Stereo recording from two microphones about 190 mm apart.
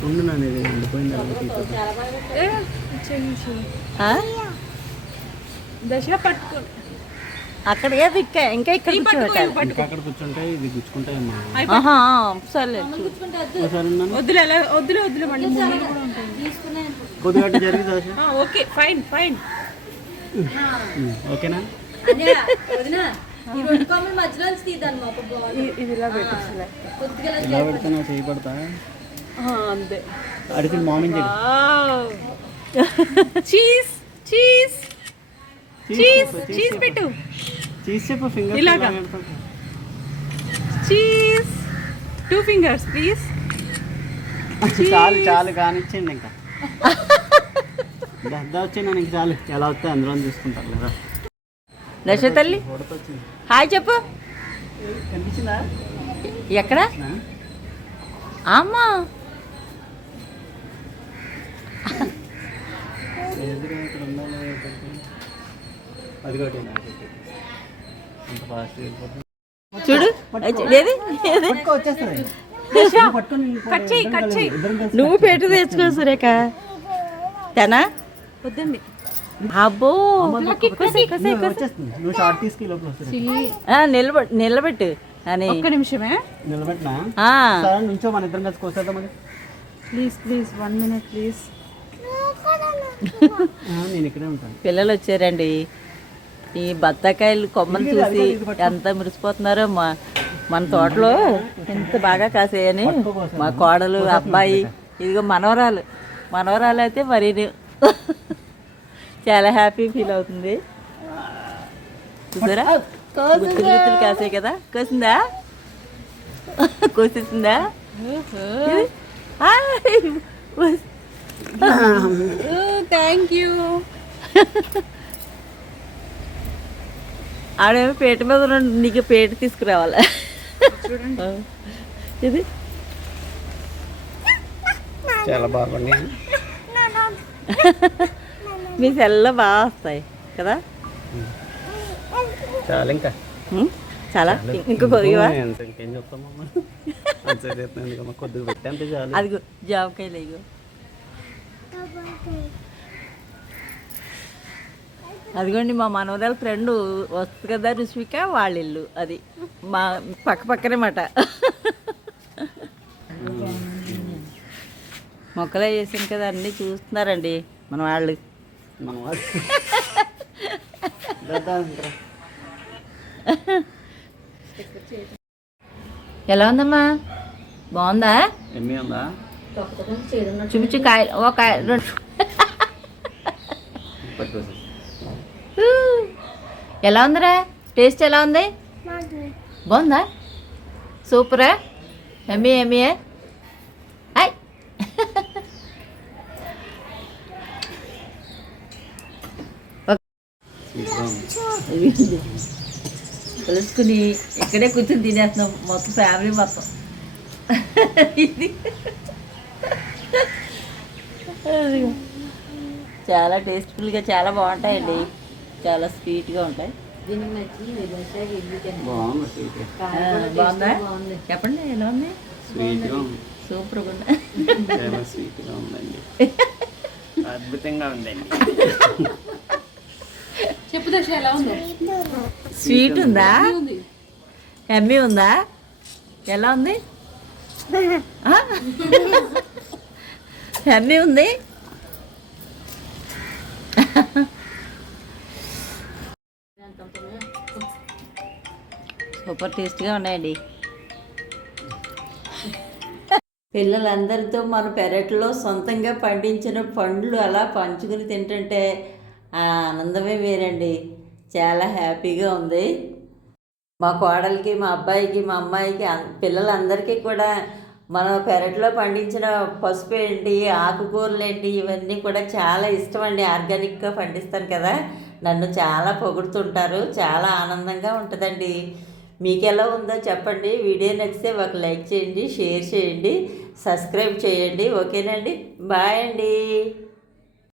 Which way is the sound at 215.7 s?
30° right (ahead or behind).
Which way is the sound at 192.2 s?
Centre (ahead or behind).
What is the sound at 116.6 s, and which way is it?
A woman's voice, 5° left (ahead or behind).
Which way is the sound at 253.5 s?
35° right (ahead or behind).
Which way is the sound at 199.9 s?
5° left (ahead or behind).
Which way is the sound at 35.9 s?
45° left (ahead or behind).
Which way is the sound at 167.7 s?
10° right (ahead or behind).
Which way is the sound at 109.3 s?
5° right (ahead or behind).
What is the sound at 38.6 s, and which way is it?
A woman's voice, 50° left (ahead or behind).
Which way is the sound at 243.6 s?
60° right (ahead or behind).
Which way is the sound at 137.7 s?
5° right (ahead or behind).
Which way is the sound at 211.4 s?
25° right (ahead or behind).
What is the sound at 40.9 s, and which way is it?
A woman's voice, 50° left (ahead or behind).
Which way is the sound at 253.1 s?
15° right (ahead or behind).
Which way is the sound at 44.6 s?
15° right (ahead or behind).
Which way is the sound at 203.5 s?
50° right (ahead or behind).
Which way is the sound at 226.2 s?
45° right (ahead or behind).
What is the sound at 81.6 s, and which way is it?
Speech, 20° right (ahead or behind).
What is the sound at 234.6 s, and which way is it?
Speech, 60° right (ahead or behind).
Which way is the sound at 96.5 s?
5° left (ahead or behind).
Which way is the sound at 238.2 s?
50° right (ahead or behind).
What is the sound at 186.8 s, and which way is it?
A woman's voice, 5° left (ahead or behind).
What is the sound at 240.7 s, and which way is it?
A woman's voice, 55° right (ahead or behind).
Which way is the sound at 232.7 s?
60° right (ahead or behind).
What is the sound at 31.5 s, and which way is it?
Speech, 30° left (ahead or behind).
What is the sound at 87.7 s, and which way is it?
Speech, 20° right (ahead or behind).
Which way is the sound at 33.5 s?
50° left (ahead or behind).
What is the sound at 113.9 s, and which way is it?
Speech, 5° left (ahead or behind).